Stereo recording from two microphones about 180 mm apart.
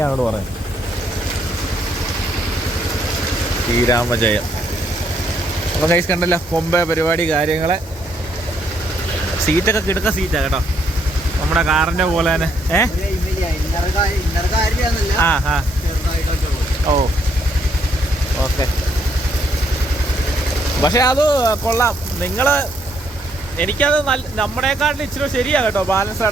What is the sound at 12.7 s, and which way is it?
Speech, 10° left (ahead or behind).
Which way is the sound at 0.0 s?
5° left (ahead or behind).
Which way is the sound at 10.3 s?
Centre (ahead or behind).